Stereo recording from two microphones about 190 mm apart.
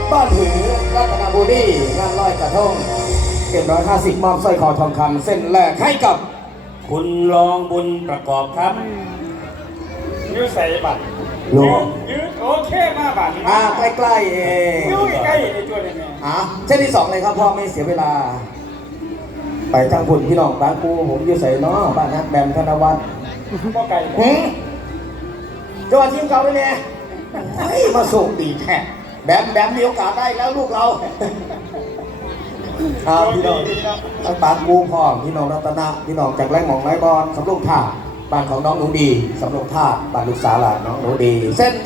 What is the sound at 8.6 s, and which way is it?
Speech, 20° right (ahead or behind).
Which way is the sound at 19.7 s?
15° right (ahead or behind).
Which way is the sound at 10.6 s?
20° right (ahead or behind).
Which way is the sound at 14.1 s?
15° right (ahead or behind).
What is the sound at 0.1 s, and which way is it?
Speech, 15° right (ahead or behind).